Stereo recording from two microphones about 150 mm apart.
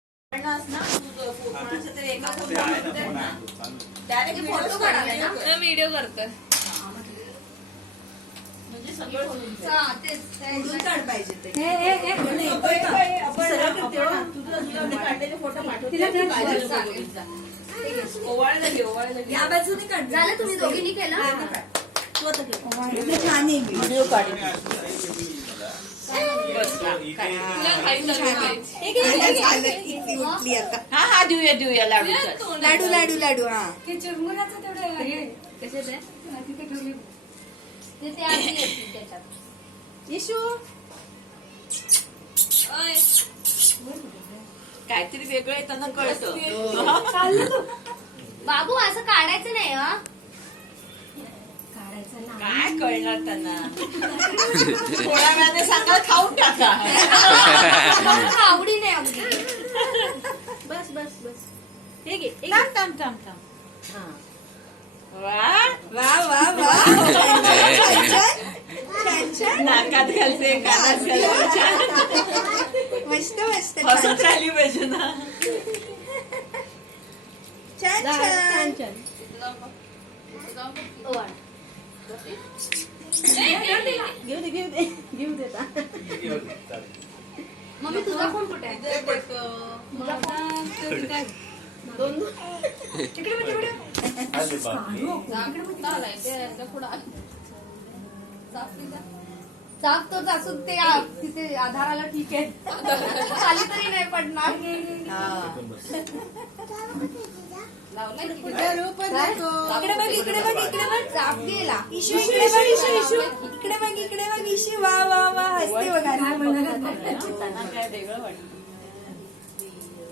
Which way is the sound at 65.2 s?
70° left (ahead or behind).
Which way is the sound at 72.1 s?
35° left (ahead or behind).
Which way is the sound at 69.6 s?
55° left (ahead or behind).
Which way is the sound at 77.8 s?
25° left (ahead or behind).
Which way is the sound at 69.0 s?
35° left (ahead or behind).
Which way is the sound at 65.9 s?
35° left (ahead or behind).